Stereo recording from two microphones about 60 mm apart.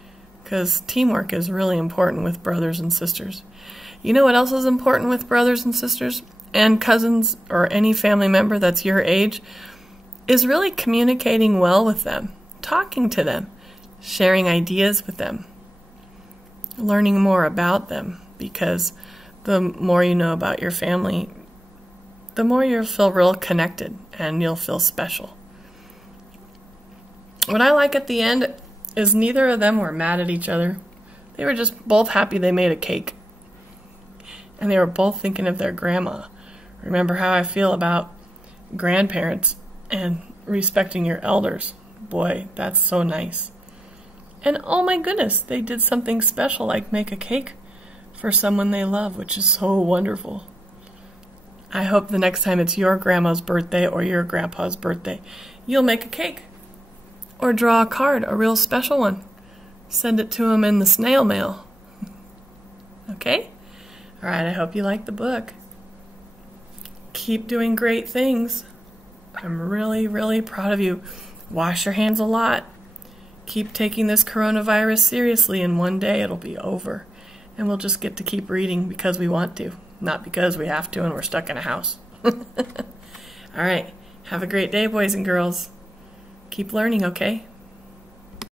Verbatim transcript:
because teamwork is really important with brothers and sisters. You know what else is important with brothers and sisters and cousins or any family member that's your age? Is really communicating well with them, talking to them, sharing ideas with them, learning more about them, because the more you know about your family, the more you'll feel real connected and you'll feel special. What I like at the end is neither of them were mad at each other. They were just both happy they made a cake. And they were both thinking of their grandma. Remember how I feel about grandparents and respecting your elders. Boy, that's so nice. And oh my goodness, they did something special like make a cake for someone they love, which is so wonderful. I hope the next time it's your grandma's birthday or your grandpa's birthday, you'll make a cake. Or draw a card, a real special one. Send it to them in the snail mail. Okay? All right, I hope you like the book. Keep doing great things. I'm really, really proud of you. Wash your hands a lot. Keep taking this coronavirus seriously, and one day it'll be over. And we'll just get to keep reading because we want to, not because we have to and we're stuck in a house. All right, have a great day, boys and girls. Keep learning, okay?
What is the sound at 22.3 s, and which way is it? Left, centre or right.
Speech, centre.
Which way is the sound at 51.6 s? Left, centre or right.
Centre.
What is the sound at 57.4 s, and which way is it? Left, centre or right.
Speech, centre.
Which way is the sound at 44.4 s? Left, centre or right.
Centre.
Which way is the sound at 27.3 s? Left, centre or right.
Centre.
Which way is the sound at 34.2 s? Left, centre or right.
Centre.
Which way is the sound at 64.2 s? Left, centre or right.
Centre.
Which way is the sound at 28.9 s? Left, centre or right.
Centre.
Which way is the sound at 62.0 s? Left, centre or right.
Centre.